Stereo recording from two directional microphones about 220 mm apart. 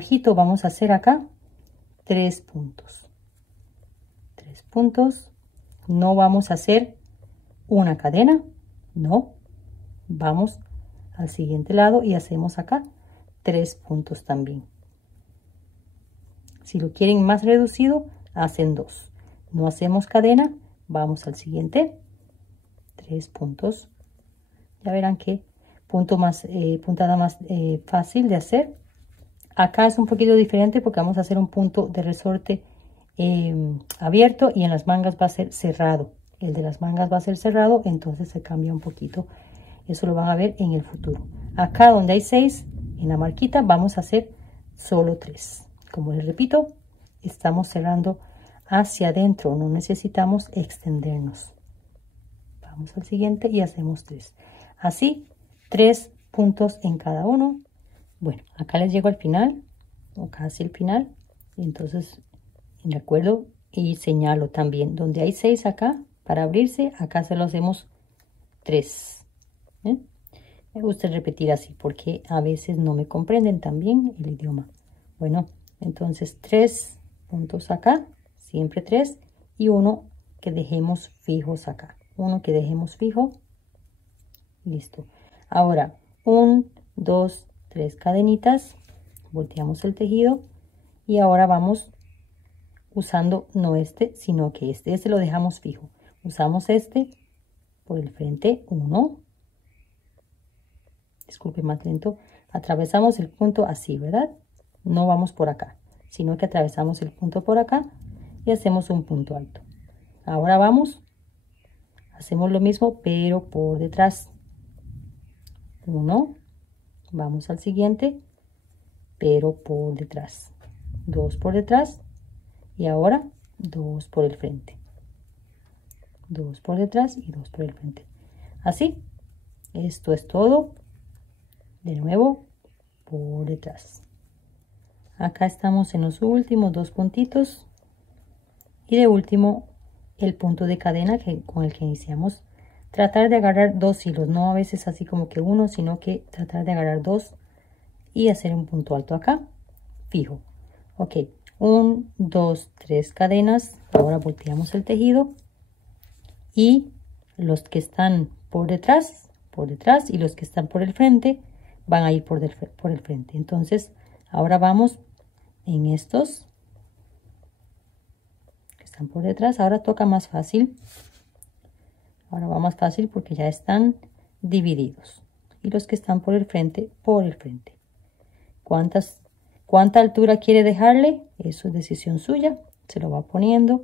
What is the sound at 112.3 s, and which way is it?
Speech, 10° right (ahead or behind).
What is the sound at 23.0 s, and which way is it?
Speech, 10° right (ahead or behind).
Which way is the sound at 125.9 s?
10° right (ahead or behind).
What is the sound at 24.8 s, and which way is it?
Speech, 10° right (ahead or behind).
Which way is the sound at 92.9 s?
10° right (ahead or behind).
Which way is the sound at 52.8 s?
10° right (ahead or behind).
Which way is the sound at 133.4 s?
10° right (ahead or behind).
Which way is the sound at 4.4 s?
10° right (ahead or behind).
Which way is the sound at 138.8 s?
10° right (ahead or behind).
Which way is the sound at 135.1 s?
5° right (ahead or behind).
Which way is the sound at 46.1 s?
10° right (ahead or behind).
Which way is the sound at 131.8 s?
10° right (ahead or behind).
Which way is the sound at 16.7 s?
10° right (ahead or behind).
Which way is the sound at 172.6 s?
5° right (ahead or behind).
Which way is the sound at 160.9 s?
5° right (ahead or behind).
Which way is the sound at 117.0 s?
5° right (ahead or behind).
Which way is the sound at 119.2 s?
10° right (ahead or behind).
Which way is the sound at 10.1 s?
10° right (ahead or behind).